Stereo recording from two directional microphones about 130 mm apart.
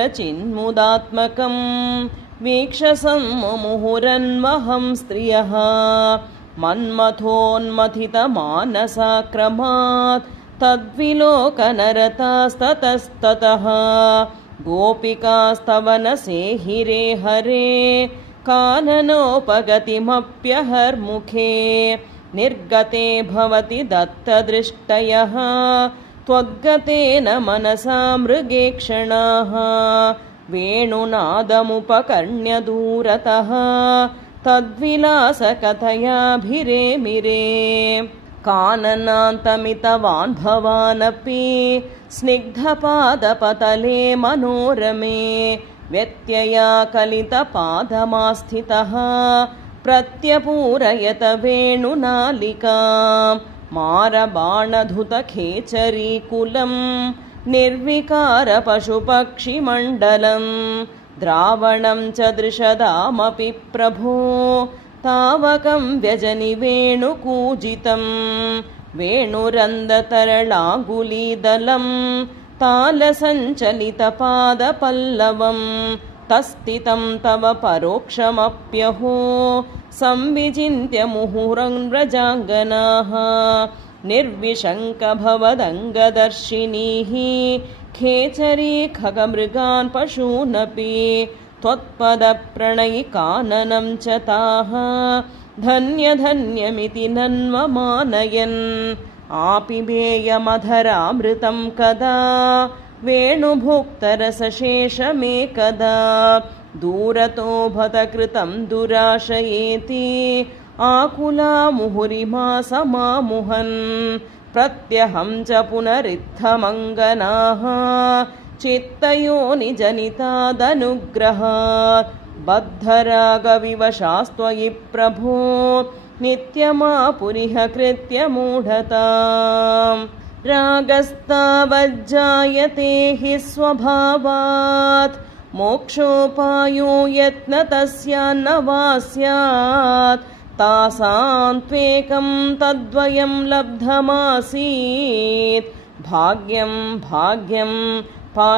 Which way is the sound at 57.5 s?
30° right (ahead or behind).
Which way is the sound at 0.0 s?
35° right (ahead or behind).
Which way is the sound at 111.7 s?
15° right (ahead or behind).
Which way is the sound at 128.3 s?
15° right (ahead or behind).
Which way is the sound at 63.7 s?
30° right (ahead or behind).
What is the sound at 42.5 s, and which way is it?
Speech, 25° right (ahead or behind).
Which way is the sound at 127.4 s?
30° right (ahead or behind).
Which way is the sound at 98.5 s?
20° right (ahead or behind).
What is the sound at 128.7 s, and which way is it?
Mantra, 25° right (ahead or behind).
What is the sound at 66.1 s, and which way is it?
Music, 30° right (ahead or behind).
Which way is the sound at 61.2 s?
30° right (ahead or behind).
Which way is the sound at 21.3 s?
35° right (ahead or behind).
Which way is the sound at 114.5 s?
30° right (ahead or behind).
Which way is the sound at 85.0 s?
40° right (ahead or behind).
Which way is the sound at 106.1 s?
20° right (ahead or behind).